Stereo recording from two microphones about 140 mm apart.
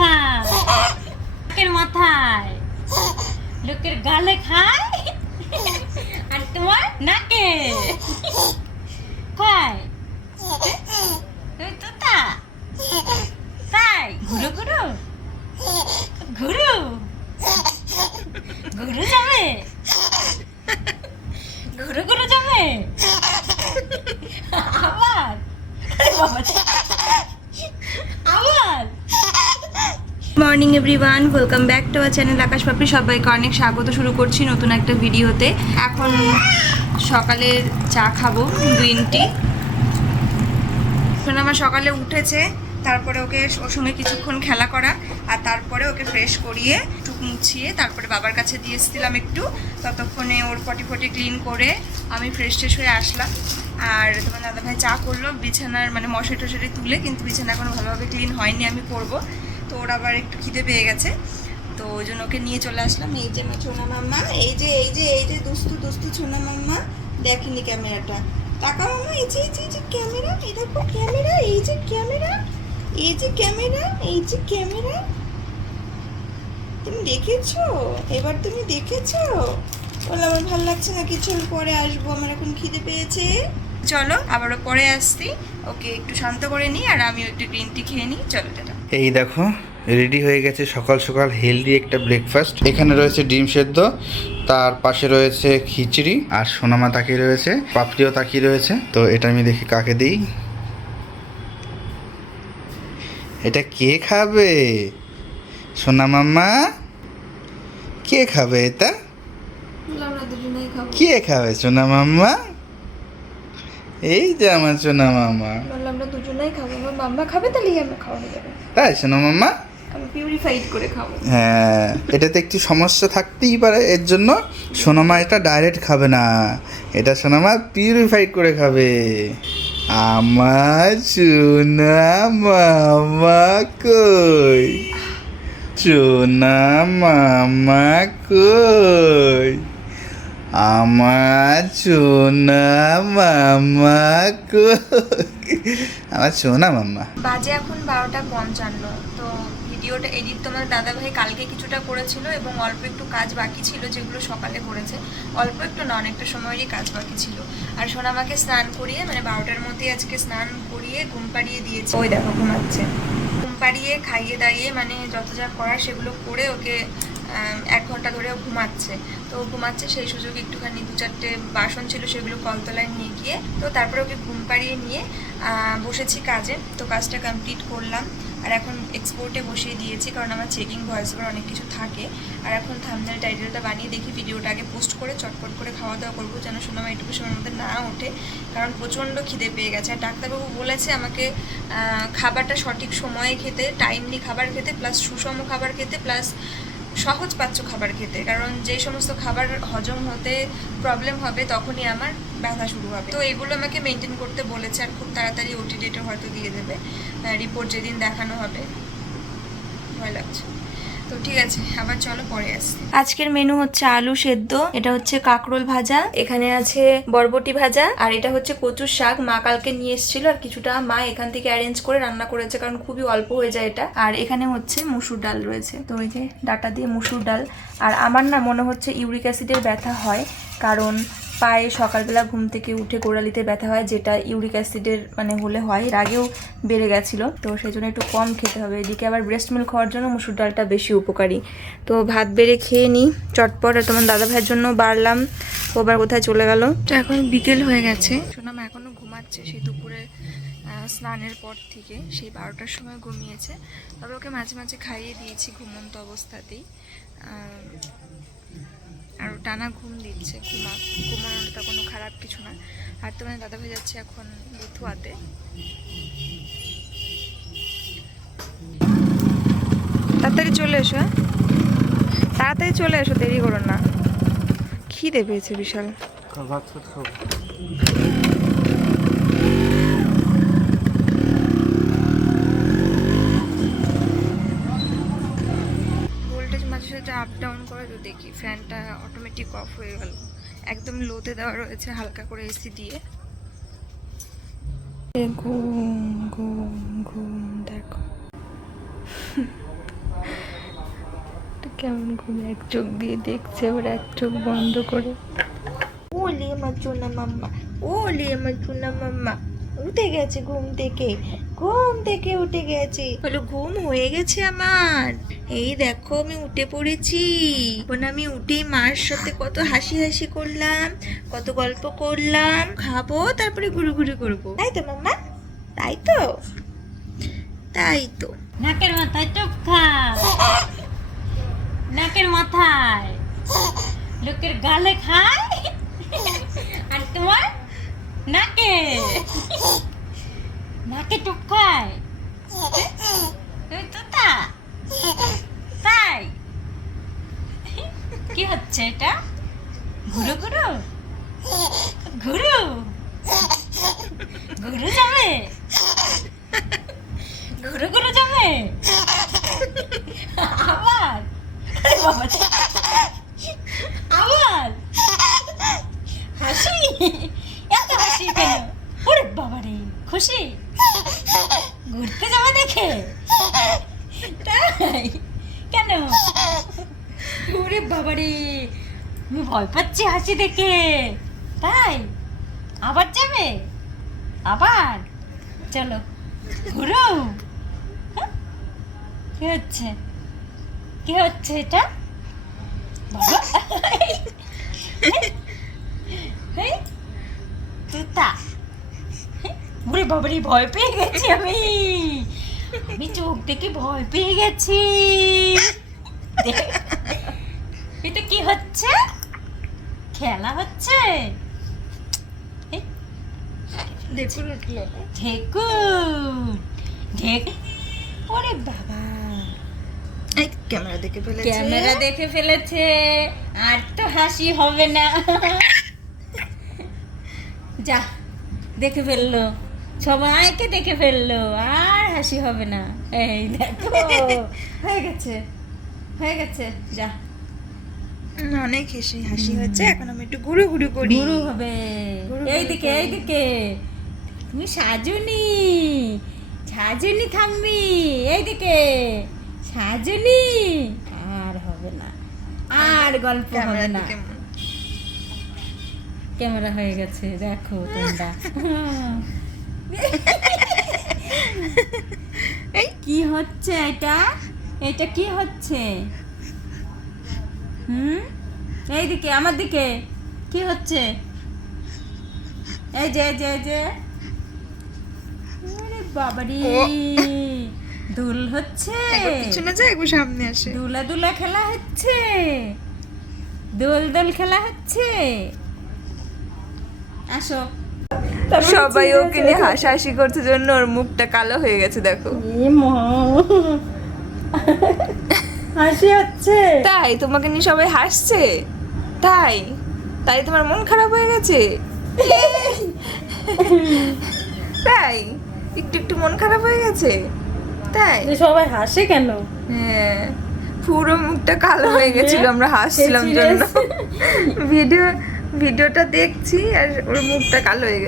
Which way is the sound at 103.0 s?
15° right (ahead or behind).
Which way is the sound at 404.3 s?
25° right (ahead or behind).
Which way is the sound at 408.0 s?
90° right.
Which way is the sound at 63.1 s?
40° left (ahead or behind).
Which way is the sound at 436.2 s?
30° right (ahead or behind).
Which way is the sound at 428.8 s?
85° right.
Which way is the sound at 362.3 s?
15° right (ahead or behind).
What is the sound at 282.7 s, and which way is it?
Vehicle, 15° right (ahead or behind).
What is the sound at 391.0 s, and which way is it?
A woman's voice, 70° right (ahead or behind).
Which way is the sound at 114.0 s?
15° right (ahead or behind).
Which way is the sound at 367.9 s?
10° right (ahead or behind).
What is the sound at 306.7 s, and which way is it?
A woman's voice, 15° right (ahead or behind).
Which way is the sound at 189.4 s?
5° right (ahead or behind).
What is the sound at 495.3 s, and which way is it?
Hiccup, 25° right (ahead or behind).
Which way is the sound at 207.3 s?
Centre (ahead or behind).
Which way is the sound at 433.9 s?
5° left (ahead or behind).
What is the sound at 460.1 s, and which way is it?
Laughter, 10° left (ahead or behind).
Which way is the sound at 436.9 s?
15° right (ahead or behind).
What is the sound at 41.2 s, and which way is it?
A woman's voice, 5° right (ahead or behind).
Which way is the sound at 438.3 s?
5° left (ahead or behind).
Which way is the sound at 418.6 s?
90° right.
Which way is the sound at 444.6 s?
90° right.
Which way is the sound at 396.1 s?
80° right.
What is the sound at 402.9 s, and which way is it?
A woman's voice, 60° right (ahead or behind).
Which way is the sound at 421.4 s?
90° right.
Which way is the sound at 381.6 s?
45° right (ahead or behind).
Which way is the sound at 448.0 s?
90° right.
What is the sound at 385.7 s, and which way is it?
A woman's voice, 90° right.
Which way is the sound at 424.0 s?
90° right.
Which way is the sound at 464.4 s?
30° right (ahead or behind).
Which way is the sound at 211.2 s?
5° right (ahead or behind).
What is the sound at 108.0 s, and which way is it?
Speech, 15° right (ahead or behind).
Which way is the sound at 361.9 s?
10° right (ahead or behind).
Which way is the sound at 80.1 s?
35° left (ahead or behind).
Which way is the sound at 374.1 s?
90° right.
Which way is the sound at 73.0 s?
35° left (ahead or behind).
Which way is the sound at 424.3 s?
85° right.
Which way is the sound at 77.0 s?
40° left (ahead or behind).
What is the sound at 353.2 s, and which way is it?
Laughter, 15° right (ahead or behind).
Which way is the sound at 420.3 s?
Centre (ahead or behind).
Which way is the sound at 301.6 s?
5° right (ahead or behind).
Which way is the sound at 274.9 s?
5° right (ahead or behind).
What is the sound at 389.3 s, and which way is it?
A woman's voice, 65° right (ahead or behind).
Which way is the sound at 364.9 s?
10° right (ahead or behind).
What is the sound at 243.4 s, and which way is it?
A woman's voice, 15° right (ahead or behind).